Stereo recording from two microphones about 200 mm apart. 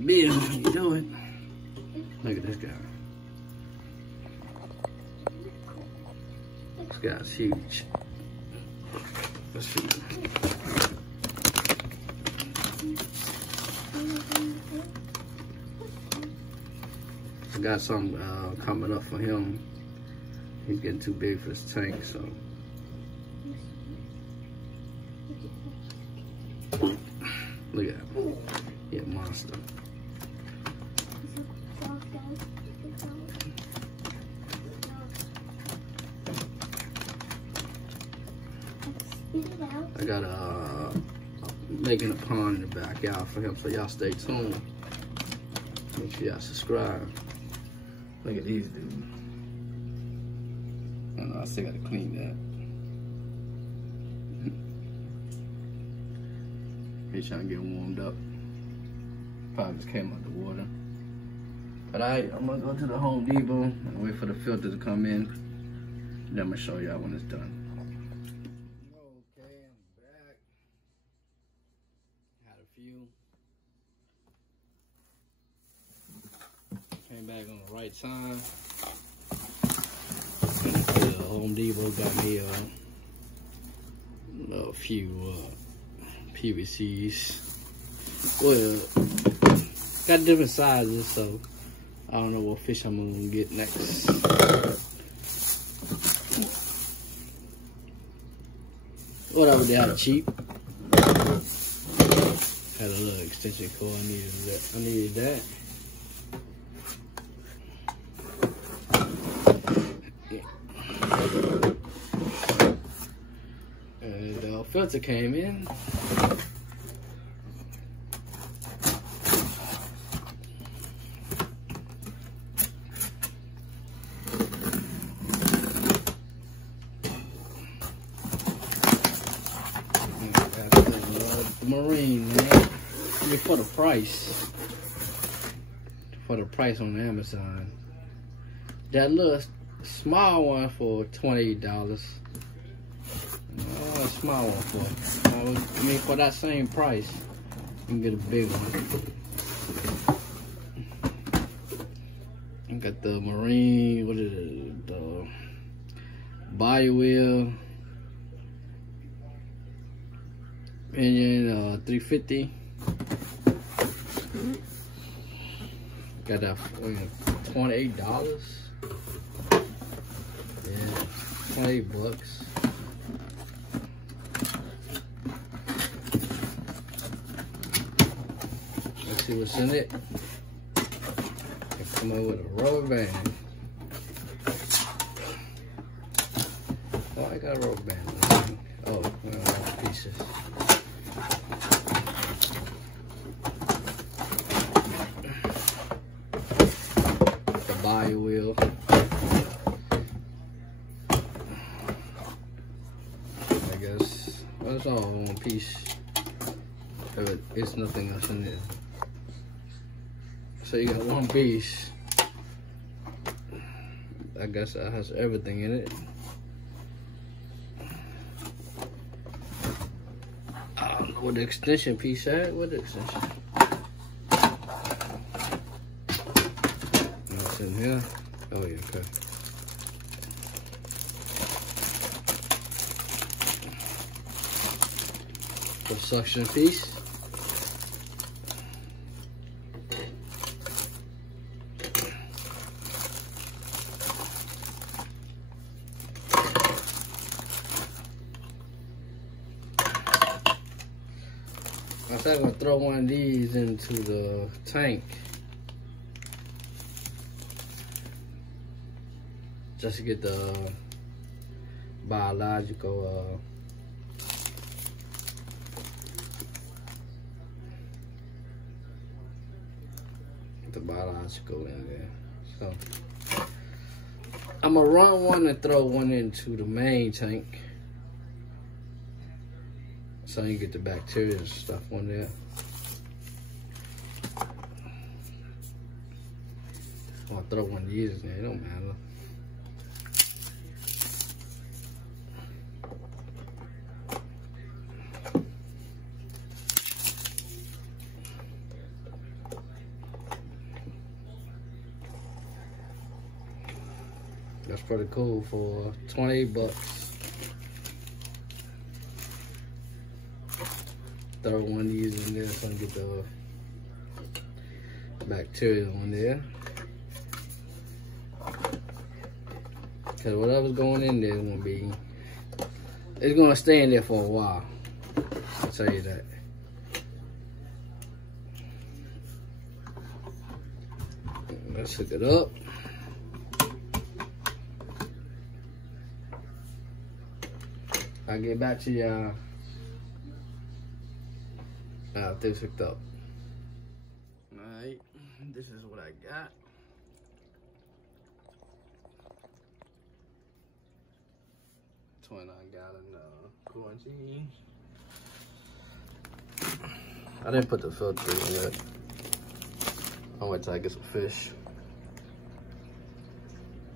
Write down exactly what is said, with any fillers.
Bill, you do it. Look at this guy. This guy's huge. Let's see. I got something uh, coming up for him. He's getting too big for his tank, so. Look at him. He a monster. I got uh, making a pond in the backyard for him, so y'all stay tuned. Make sure y'all subscribe. Look at these dudes. I know, I still gotta clean that. He's trying to get warmed up. Probably just came out the water. But I, I'm gonna go to the Home Depot and wait for the filter to come in. Then I'm gonna show y'all when it's done. Okay, I'm back. Had a few. Came back on the right time. The Home Depot got me uh, a few uh, P V Cs. Well, got different sizes, so I don't know what fish I'm gonna get next. Whatever, they had cheap. Had a little extension cord. I needed that. I needed that. And the uh, filter came in. Marine, man. I mean, for the price. For the price on Amazon. That little small one for twenty-eight dollars. Oh, a small one for. I mean, for that same price, you can get a big one. I got the Marine, what is it? The Biowheel. Pinion uh, three fifty. Got that uh, twenty-eight dollars. Yeah, twenty-eight bucks. Let's see what's in it. I come up with a rubber band. Oh, I got a rubber band. Oh, uh, pieces. Biowheel. I guess that's all in one piece. But it's nothing else in it. So you got one piece. I guess that has everything in it. I don't know what the extension piece had. What the extension? That's in here. Oh yeah, okay. The suction piece. I said I'm gonna throw one of these into the tank. Just to get the biological uh, the biological in there. So I'm gonna run one and throw one into the main tank. So you get the bacteria and stuff on there. I'll throw one of these in there, it don't matter. That's pretty cool for twenty bucks. Throw one of these in there so I can get the bacteria on there. Cause whatever's going in there is gonna be, it's gonna stay in there for a while. I'll tell you that. Let's hook it up. I'll get back to y'all after it's hooked up. Alright, this is what I got. twenty-nine gallon uh, quarantine. I didn't put the filter in yet. I'll wait till I get some fish.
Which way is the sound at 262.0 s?
55° left (ahead or behind).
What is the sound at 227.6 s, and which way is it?
Speech, 55° left (ahead or behind).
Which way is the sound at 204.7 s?
50° left (ahead or behind).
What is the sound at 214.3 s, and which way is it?
Speech, 50° left (ahead or behind).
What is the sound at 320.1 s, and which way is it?
Speech, 55° left (ahead or behind).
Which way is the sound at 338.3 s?
50° left (ahead or behind).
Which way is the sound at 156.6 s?
45° left (ahead or behind).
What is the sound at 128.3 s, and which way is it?
Crumpling, 30° left (ahead or behind).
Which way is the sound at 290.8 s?
25° left (ahead or behind).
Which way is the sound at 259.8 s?
50° left (ahead or behind).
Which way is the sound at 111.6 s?
Centre (ahead or behind).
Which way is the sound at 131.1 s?
30° left (ahead or behind).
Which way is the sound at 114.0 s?
40° left (ahead or behind).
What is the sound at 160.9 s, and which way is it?
Speech, 45° left (ahead or behind).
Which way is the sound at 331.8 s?
50° left (ahead or behind).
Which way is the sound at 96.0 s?
15° left (ahead or behind).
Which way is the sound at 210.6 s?
50° left (ahead or behind).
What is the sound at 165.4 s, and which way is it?
Music, 30° left (ahead or behind).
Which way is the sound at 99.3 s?
45° left (ahead or behind).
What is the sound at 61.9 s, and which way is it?
A man's voice, centre (ahead or behind).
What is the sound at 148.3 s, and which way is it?
Speech, 40° left (ahead or behind).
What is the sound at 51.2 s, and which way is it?
Speech, 10° left (ahead or behind).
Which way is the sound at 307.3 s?
45° left (ahead or behind).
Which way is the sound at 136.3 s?
45° left (ahead or behind).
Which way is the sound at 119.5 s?
30° left (ahead or behind).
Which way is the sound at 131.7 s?
45° left (ahead or behind).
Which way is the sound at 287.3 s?
50° left (ahead or behind).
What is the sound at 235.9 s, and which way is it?
Speech, 50° left (ahead or behind).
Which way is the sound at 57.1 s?
5° left (ahead or behind).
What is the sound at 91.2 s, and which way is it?
Speech, 45° left (ahead or behind).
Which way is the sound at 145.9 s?
50° left (ahead or behind).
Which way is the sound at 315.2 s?
55° left (ahead or behind).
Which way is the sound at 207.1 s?
50° left (ahead or behind).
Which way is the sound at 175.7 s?
15° left (ahead or behind).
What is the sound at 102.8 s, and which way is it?
Speech, 45° left (ahead or behind).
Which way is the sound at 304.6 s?
50° left (ahead or behind).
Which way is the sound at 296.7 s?
25° left (ahead or behind).